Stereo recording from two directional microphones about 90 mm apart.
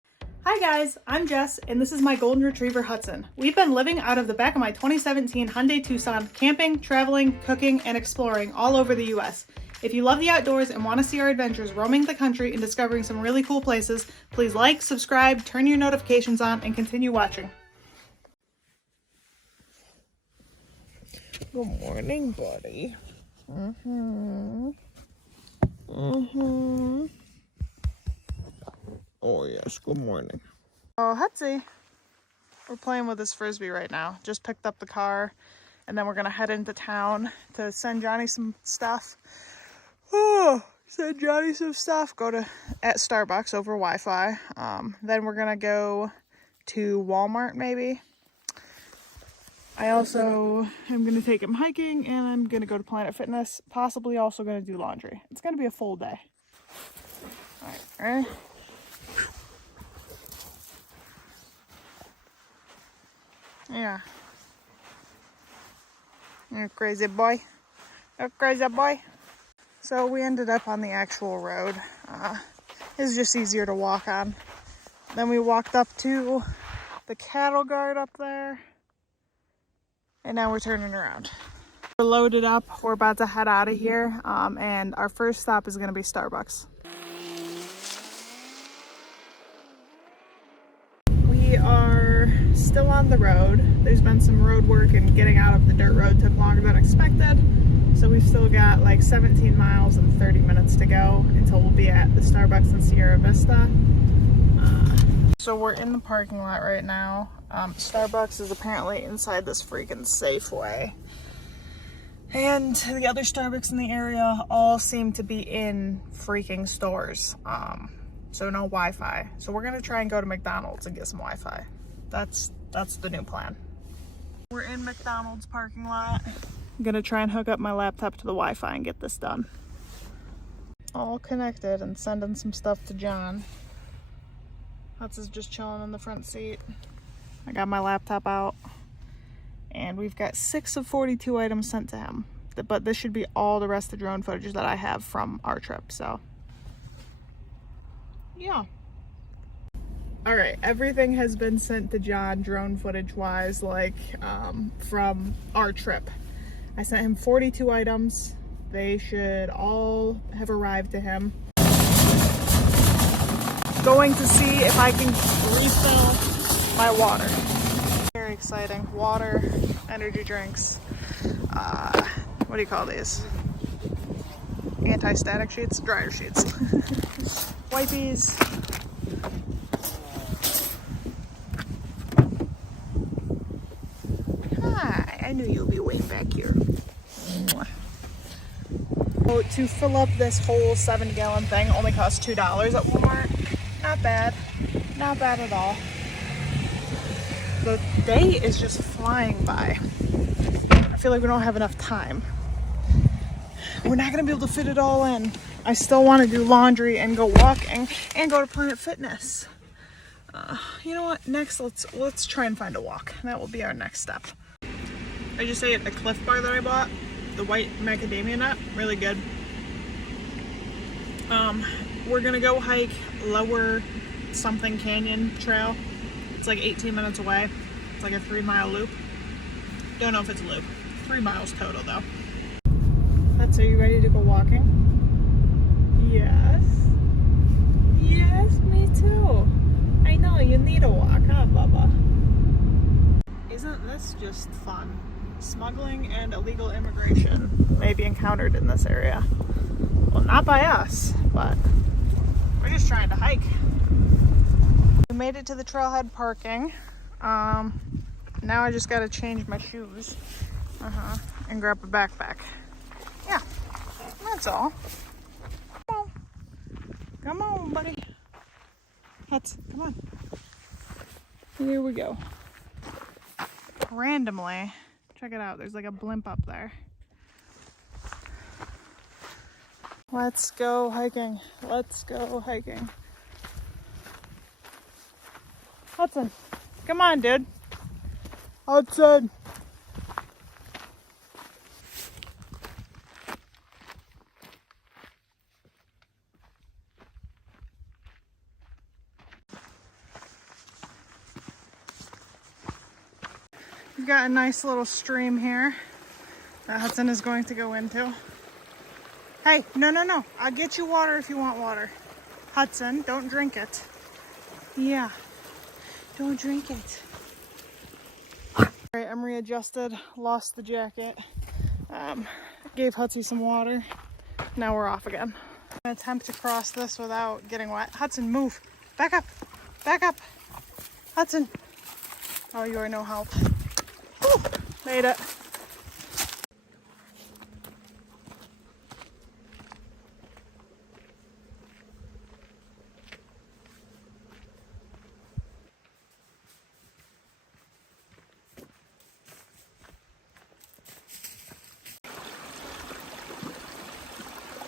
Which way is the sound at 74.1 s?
25° right (ahead or behind).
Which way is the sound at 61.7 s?
5° right (ahead or behind).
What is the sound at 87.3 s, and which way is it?
Vehicle, centre (ahead or behind).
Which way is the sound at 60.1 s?
50° right (ahead or behind).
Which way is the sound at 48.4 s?
40° right (ahead or behind).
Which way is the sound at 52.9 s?
15° right (ahead or behind).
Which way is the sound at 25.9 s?
90° left.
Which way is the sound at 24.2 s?
75° left (ahead or behind).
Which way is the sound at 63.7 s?
45° right (ahead or behind).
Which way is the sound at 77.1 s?
30° right (ahead or behind).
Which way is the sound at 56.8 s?
Centre (ahead or behind).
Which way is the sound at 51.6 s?
10° right (ahead or behind).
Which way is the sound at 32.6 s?
5° right (ahead or behind).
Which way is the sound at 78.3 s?
5° right (ahead or behind).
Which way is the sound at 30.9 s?
10° right (ahead or behind).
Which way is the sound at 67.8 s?
20° right (ahead or behind).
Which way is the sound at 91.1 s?
Centre (ahead or behind).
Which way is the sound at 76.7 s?
15° right (ahead or behind).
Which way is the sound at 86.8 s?
20° right (ahead or behind).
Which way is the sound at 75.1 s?
35° right (ahead or behind).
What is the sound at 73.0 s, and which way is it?
Speech, 35° right (ahead or behind).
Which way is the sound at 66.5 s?
40° right (ahead or behind).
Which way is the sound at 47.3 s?
30° right (ahead or behind).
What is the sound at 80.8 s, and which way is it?
Speech, 80° right.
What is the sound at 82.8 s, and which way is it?
Speech, 25° left (ahead or behind).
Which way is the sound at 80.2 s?
40° right (ahead or behind).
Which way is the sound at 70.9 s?
30° right (ahead or behind).